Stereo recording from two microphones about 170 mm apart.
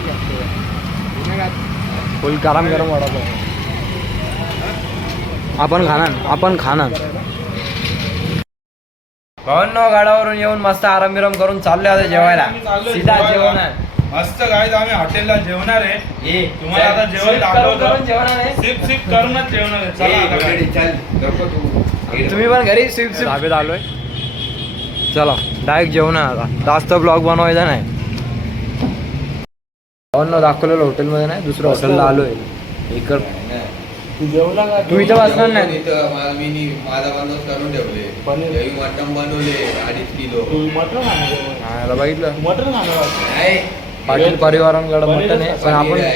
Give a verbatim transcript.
फुल गरम गरम वडापाव आपण खाणार आपण खाणार भावांनो, गाडावरून येऊन मस्त आराम बिराम करून चालले आता जेवायला. सीधा जेवण मस्त गाईज, आम्ही हॉटेलला जेवणार आहे. तुम्हाला आता जेवण दाखवतो. जेवणार आहे सिप सिप करूनच जेवणार आहे. तुम्ही पण घरी सिप सिप धाबेत आलोय. चला डायरेक्ट जेवणार. आता जास्त ब्लॉग बनवायचा नाही. भावांनो दाखवलेलं हॉटेलमध्ये नाही, दुसऱ्या हॉटेलला आलोय. इकड तू इथं बसणार नाही. मी माझा बंदोबस्त करून ठेवले. मटण बनवले अडीच किलो. मटण खाणार बघितलं. मटण खाणार पाटील परिवारांकडे मटण आहे, पण आपण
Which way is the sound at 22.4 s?
20° right (ahead or behind).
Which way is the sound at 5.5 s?
15° right (ahead or behind).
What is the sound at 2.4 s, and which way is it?
Speech, 5° left (ahead or behind).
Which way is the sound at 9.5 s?
10° right (ahead or behind).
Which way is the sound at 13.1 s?
10° left (ahead or behind).